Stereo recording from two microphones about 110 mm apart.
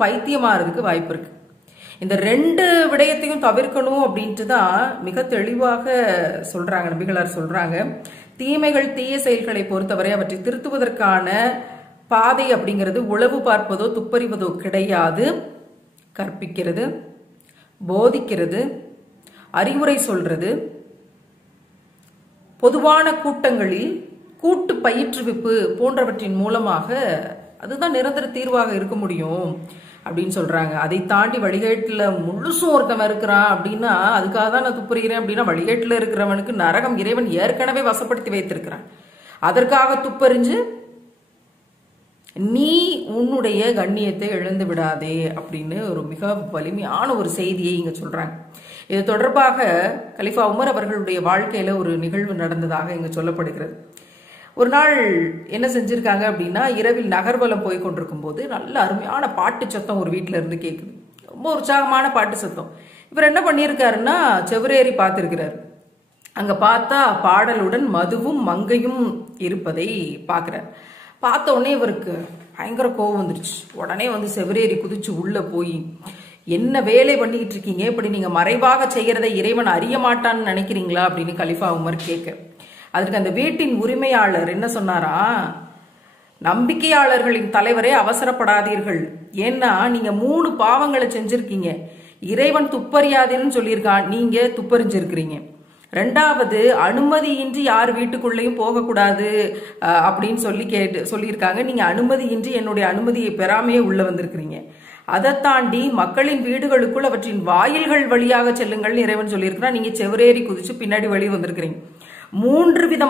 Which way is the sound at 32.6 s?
45° right (ahead or behind).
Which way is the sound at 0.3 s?
25° right (ahead or behind).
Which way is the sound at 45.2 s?
20° right (ahead or behind).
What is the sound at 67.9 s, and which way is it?
A woman's voice, 25° right (ahead or behind).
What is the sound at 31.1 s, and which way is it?
Speech, 30° right (ahead or behind).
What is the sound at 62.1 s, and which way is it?
A woman's voice, 20° right (ahead or behind).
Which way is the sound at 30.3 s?
25° right (ahead or behind).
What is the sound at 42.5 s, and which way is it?
Speech, 25° right (ahead or behind).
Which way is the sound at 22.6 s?
15° right (ahead or behind).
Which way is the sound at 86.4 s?
25° right (ahead or behind).